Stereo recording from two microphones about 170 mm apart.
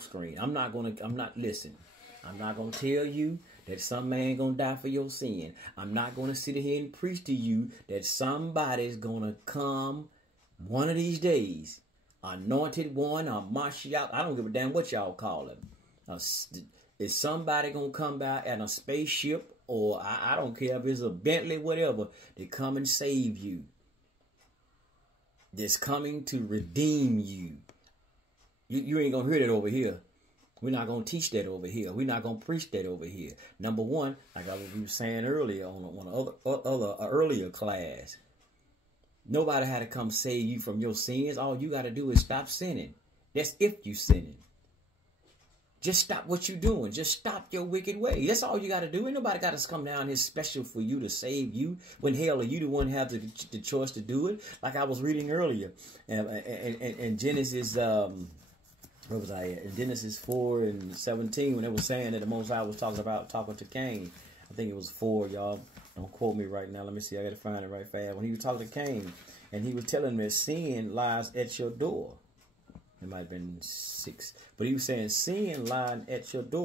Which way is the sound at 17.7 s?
60° right (ahead or behind).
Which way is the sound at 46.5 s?
35° right (ahead or behind).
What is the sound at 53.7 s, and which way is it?
Speech, 35° right (ahead or behind).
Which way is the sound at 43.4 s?
60° right (ahead or behind).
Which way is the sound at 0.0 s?
60° right (ahead or behind).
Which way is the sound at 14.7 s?
60° right (ahead or behind).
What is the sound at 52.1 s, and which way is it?
Speech, 60° right (ahead or behind).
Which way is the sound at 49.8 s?
35° right (ahead or behind).